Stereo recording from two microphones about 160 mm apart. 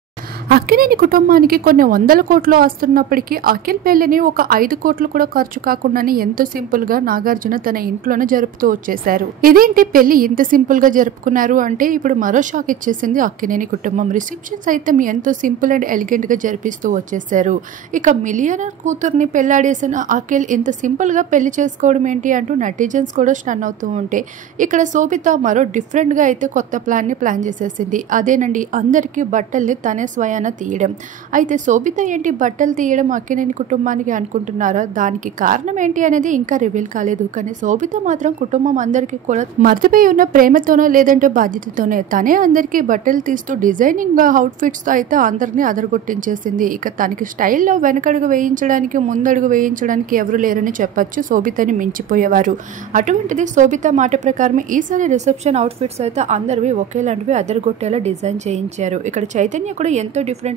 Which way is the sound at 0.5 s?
70° right (ahead or behind).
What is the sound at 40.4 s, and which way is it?
A woman's voice, 60° right (ahead or behind).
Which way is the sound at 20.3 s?
50° right (ahead or behind).